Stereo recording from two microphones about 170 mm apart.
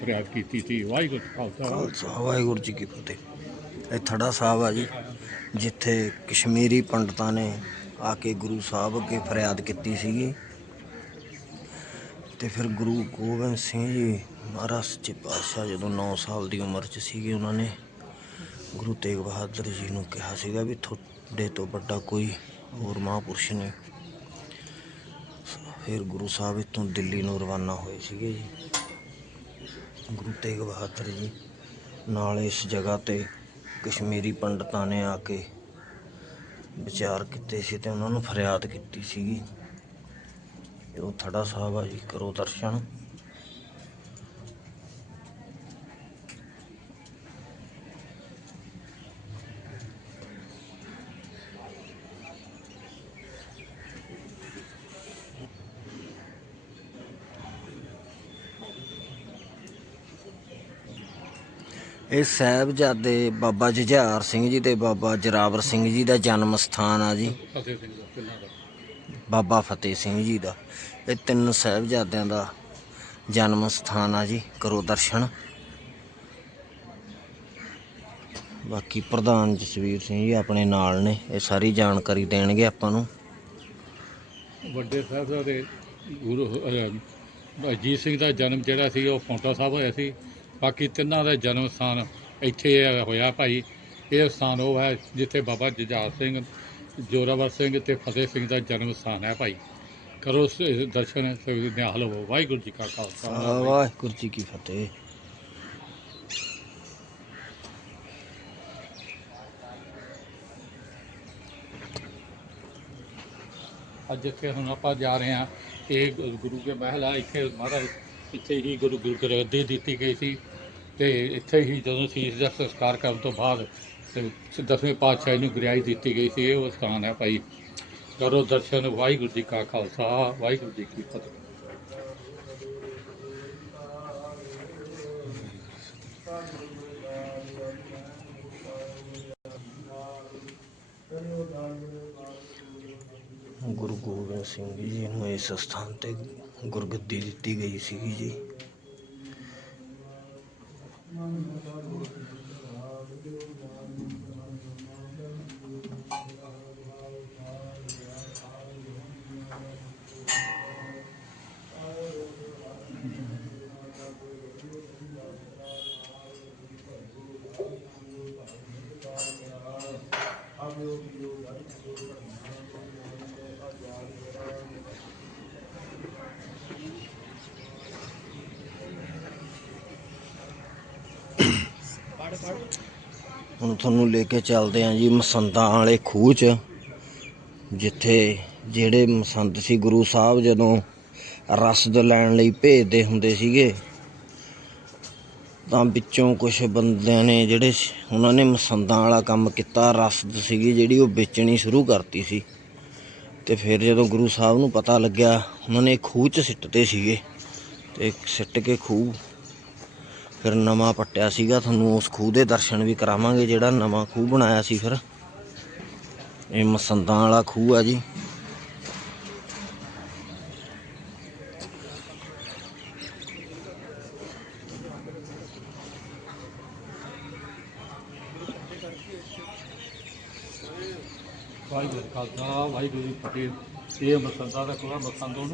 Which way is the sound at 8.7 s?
10° left (ahead or behind).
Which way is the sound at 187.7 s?
55° right (ahead or behind).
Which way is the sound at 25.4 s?
5° right (ahead or behind).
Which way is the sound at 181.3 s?
40° right (ahead or behind).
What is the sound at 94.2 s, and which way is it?
Speech, 70° right (ahead or behind).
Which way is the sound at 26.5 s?
10° right (ahead or behind).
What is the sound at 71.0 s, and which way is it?
Speech, 5° right (ahead or behind).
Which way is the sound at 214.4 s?
40° right (ahead or behind).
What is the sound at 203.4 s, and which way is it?
Speech, 50° right (ahead or behind).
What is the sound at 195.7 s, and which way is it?
Speech, 55° right (ahead or behind).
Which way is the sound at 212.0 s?
20° right (ahead or behind).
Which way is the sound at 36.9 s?
15° right (ahead or behind).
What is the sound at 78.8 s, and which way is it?
Speech, 35° right (ahead or behind).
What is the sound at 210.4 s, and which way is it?
Speech, 40° right (ahead or behind).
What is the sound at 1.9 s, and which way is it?
Speech, 25° right (ahead or behind).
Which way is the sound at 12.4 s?
10° right (ahead or behind).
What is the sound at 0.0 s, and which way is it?
Speech, 55° right (ahead or behind).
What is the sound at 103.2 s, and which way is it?
Speech, 15° right (ahead or behind).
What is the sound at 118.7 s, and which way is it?
Speech, 55° right (ahead or behind).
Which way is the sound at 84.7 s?
55° right (ahead or behind).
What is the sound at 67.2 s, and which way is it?
Speech, 70° right (ahead or behind).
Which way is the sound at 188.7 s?
55° right (ahead or behind).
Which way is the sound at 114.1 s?
60° right (ahead or behind).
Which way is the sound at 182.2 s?
50° right (ahead or behind).